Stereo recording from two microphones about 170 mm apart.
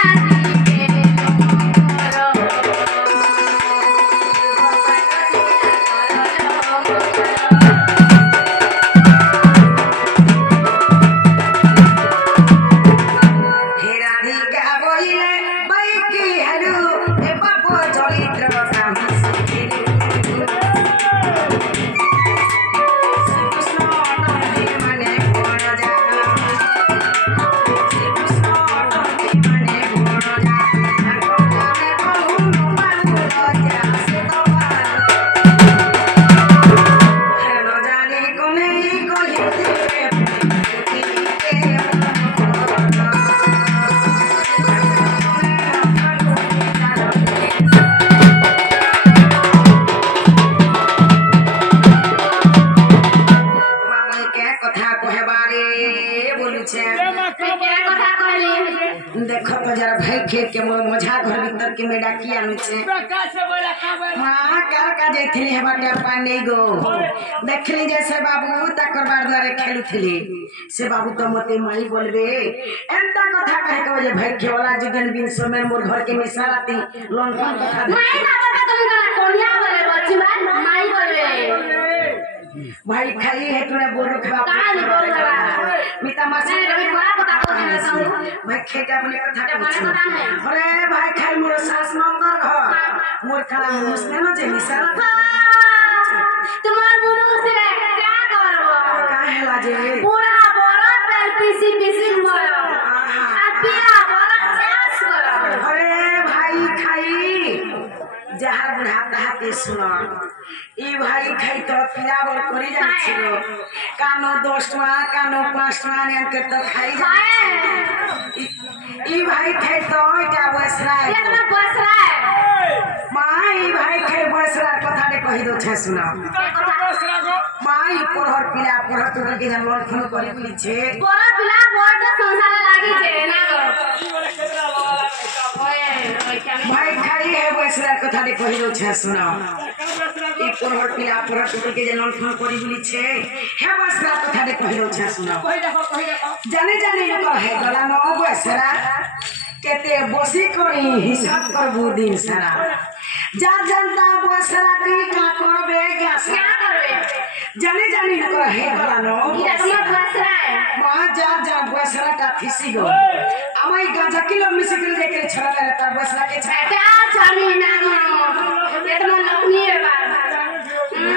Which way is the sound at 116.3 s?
90° left.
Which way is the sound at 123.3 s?
90° left.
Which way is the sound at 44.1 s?
90° left.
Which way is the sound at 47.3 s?
25° left (ahead or behind).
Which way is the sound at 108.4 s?
90° left.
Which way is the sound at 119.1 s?
90° left.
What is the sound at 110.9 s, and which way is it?
A woman's voice, 90° left.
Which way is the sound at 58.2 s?
90° left.